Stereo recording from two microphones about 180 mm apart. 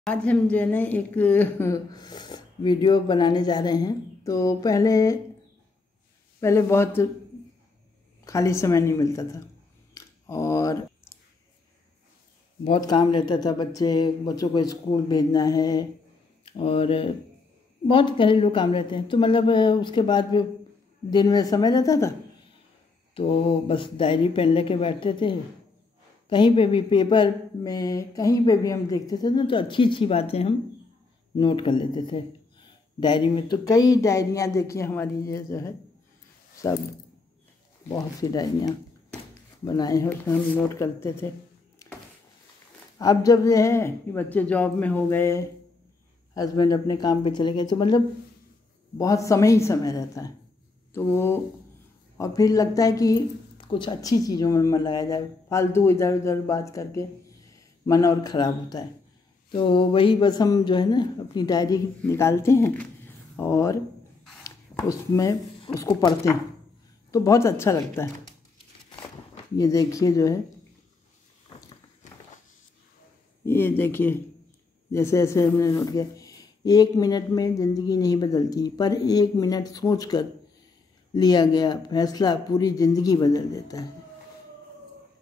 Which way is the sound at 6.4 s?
15° left (ahead or behind).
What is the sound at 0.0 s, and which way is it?
A woman's voice, 5° left (ahead or behind).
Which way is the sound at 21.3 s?
20° left (ahead or behind).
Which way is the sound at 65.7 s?
20° left (ahead or behind).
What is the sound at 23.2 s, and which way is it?
Speech, 30° left (ahead or behind).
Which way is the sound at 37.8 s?
20° left (ahead or behind).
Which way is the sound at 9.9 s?
15° left (ahead or behind).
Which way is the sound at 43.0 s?
20° left (ahead or behind).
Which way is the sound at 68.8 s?
20° left (ahead or behind).